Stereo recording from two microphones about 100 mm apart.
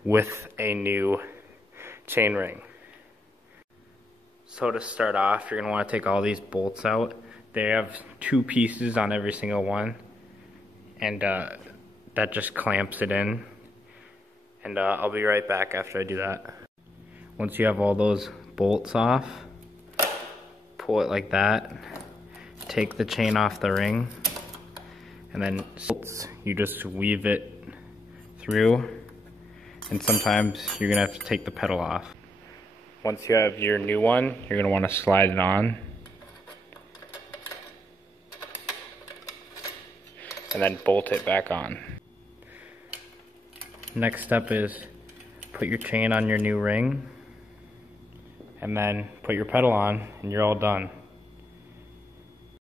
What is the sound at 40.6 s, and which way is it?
Speech, 15° left (ahead or behind).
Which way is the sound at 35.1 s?
20° left (ahead or behind).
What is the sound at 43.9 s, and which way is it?
Speech, 15° right (ahead or behind).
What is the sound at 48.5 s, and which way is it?
Speech, 25° right (ahead or behind).